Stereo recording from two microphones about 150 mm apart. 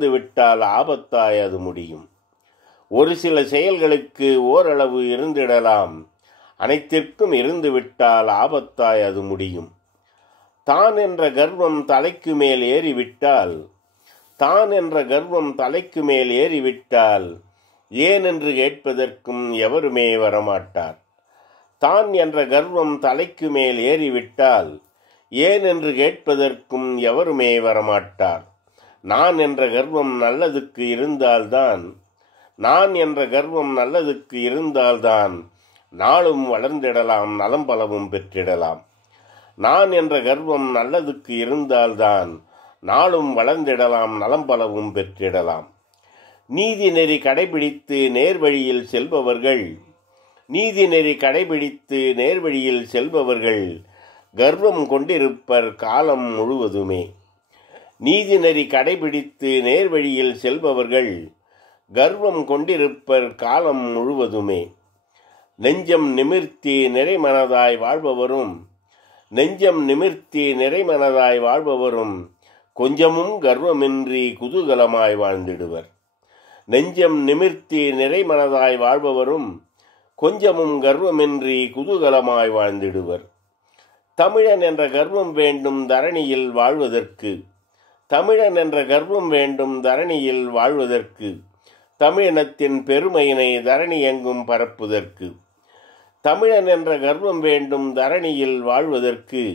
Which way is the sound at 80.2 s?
30° left (ahead or behind).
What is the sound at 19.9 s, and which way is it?
Speech, 30° left (ahead or behind).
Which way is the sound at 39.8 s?
30° left (ahead or behind).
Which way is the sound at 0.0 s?
30° left (ahead or behind).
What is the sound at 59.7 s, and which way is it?
A man's voice, 30° left (ahead or behind).